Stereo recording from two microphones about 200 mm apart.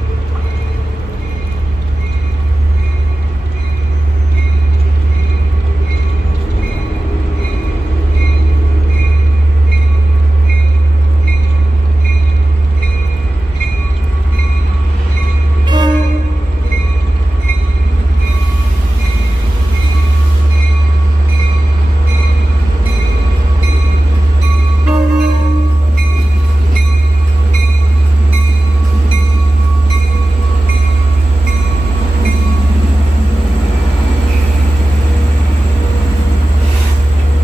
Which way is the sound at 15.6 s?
20° right (ahead or behind).